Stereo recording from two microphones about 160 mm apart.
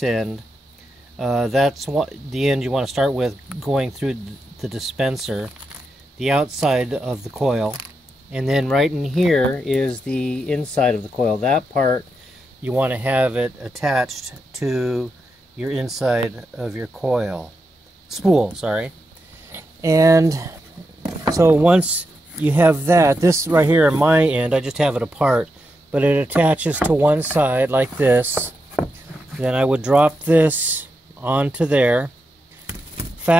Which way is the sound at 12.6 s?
10° right (ahead or behind).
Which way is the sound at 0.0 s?
Centre (ahead or behind).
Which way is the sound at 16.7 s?
5° right (ahead or behind).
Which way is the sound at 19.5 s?
15° right (ahead or behind).